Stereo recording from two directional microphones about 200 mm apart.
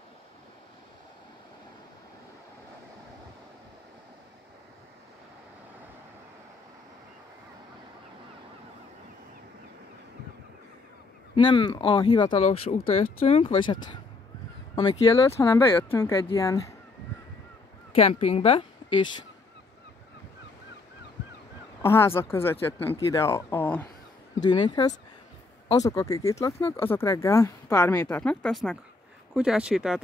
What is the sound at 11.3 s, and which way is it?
Speech, 20° left (ahead or behind).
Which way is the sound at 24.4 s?
20° left (ahead or behind).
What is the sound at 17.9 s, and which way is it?
Speech, 30° left (ahead or behind).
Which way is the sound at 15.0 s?
20° left (ahead or behind).